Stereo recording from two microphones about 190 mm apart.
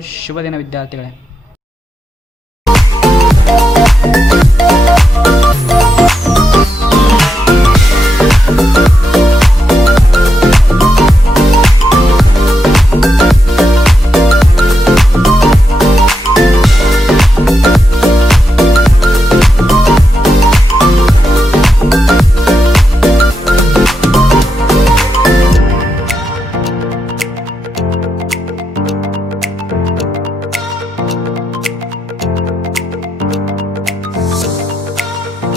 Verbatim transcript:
ಶುಭ ದಿನ ವಿದ್ಯಾರ್ಥಿಗಳೇ.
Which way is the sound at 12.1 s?
Centre (ahead or behind).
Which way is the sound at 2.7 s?
Centre (ahead or behind).